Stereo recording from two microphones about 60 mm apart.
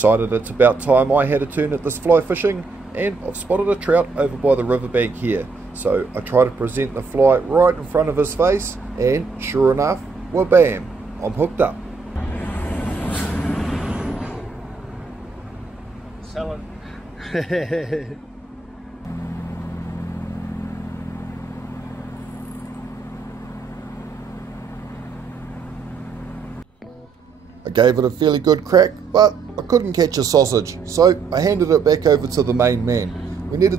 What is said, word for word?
Decided it's about time I had a turn at this fly fishing, and I've spotted a trout over by the riverbank here. So I try to present the fly right in front of his face, and sure enough, well bam, I'm hooked up. Selling. I gave it a fairly good crack, but I couldn't catch a sausage, so I handed it back over to the main man. We needed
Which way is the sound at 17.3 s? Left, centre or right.
Centre.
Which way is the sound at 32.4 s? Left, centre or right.
Right.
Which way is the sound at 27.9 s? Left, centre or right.
Right.